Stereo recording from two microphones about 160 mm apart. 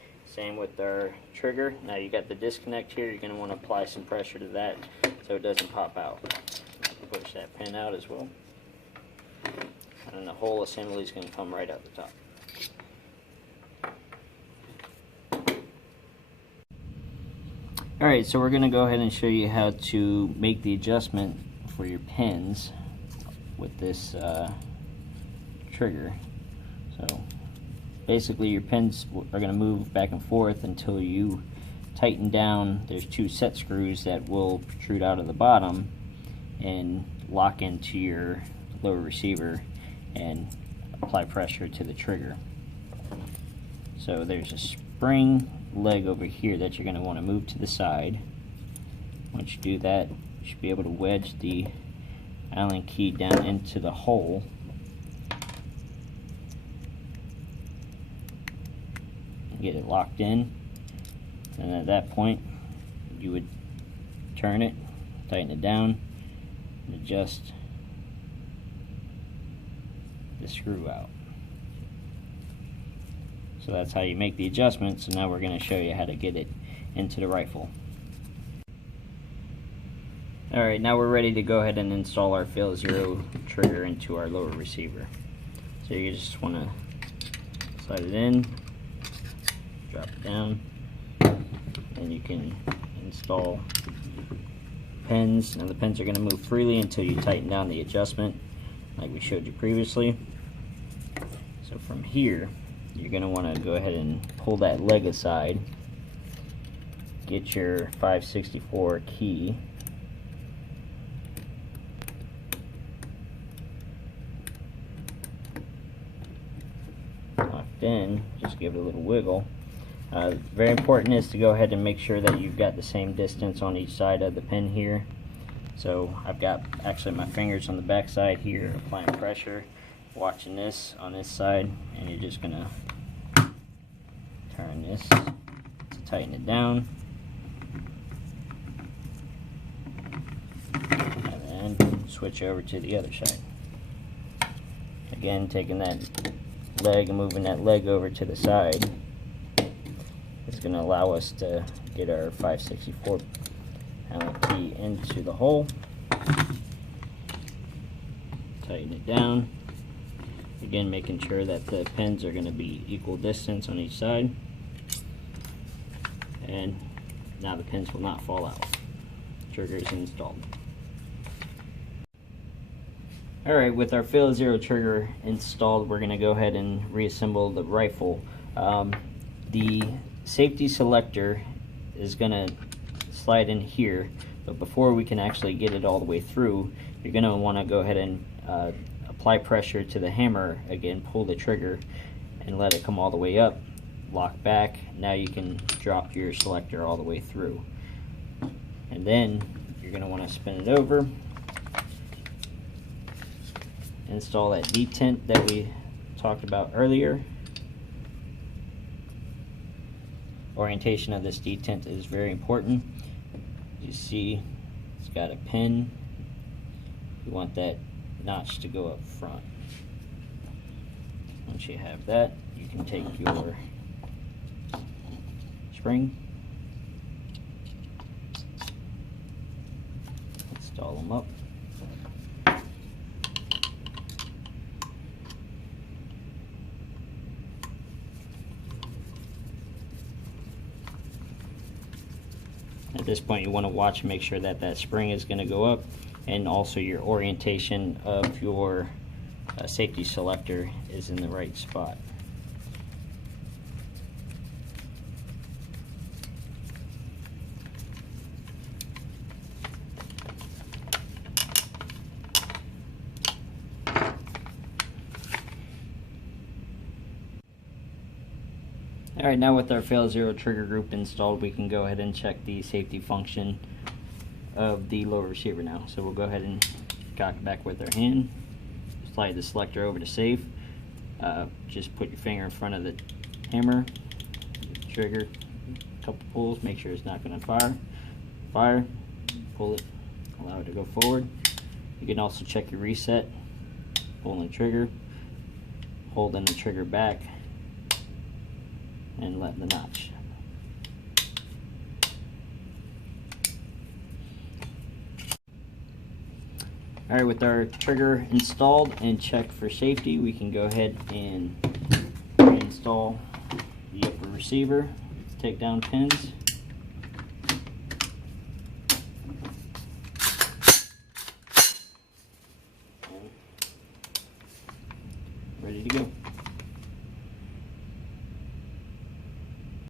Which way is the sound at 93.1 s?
25° left (ahead or behind).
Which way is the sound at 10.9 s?
50° left (ahead or behind).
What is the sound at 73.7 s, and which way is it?
Speech, 45° left (ahead or behind).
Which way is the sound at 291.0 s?
50° left (ahead or behind).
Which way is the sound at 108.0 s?
30° left (ahead or behind).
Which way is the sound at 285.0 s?
55° left (ahead or behind).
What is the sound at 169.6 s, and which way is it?
Speech, 40° left (ahead or behind).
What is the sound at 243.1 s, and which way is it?
Speech, 40° left (ahead or behind).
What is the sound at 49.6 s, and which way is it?
Speech, 45° left (ahead or behind).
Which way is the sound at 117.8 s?
35° left (ahead or behind).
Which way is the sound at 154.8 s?
30° left (ahead or behind).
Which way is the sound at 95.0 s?
25° left (ahead or behind).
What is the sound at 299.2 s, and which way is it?
Speech, 50° left (ahead or behind).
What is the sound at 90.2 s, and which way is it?
Speech, 30° left (ahead or behind).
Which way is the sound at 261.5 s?
15° left (ahead or behind).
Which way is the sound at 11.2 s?
35° left (ahead or behind).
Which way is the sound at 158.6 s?
35° left (ahead or behind).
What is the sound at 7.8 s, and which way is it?
Speech, 45° left (ahead or behind).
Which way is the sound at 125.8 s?
25° left (ahead or behind).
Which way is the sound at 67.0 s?
40° left (ahead or behind).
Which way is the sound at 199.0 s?
50° left (ahead or behind).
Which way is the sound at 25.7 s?
30° left (ahead or behind).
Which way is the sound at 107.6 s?
15° left (ahead or behind).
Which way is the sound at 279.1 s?
55° left (ahead or behind).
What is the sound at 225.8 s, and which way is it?
Speech, 40° left (ahead or behind).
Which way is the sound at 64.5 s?
45° left (ahead or behind).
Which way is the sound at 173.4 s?
40° left (ahead or behind).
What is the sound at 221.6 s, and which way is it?
Speech, 40° left (ahead or behind).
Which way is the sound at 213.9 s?
45° left (ahead or behind).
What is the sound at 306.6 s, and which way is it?
Speech, 65° left (ahead or behind).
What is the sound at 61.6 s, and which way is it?
Speech, 40° left (ahead or behind).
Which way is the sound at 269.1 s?
55° left (ahead or behind).